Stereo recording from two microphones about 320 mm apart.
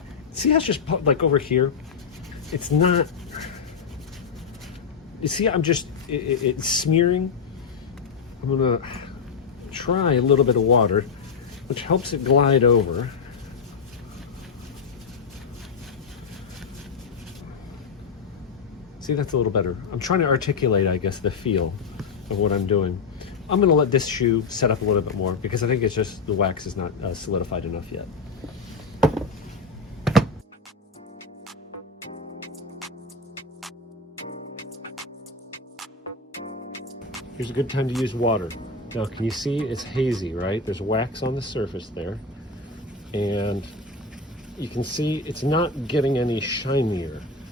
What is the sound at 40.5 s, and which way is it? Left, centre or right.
Speech, centre.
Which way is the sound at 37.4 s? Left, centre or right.
Centre.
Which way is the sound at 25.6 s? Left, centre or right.
Left.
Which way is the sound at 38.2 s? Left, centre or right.
Left.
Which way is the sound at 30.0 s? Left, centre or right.
Centre.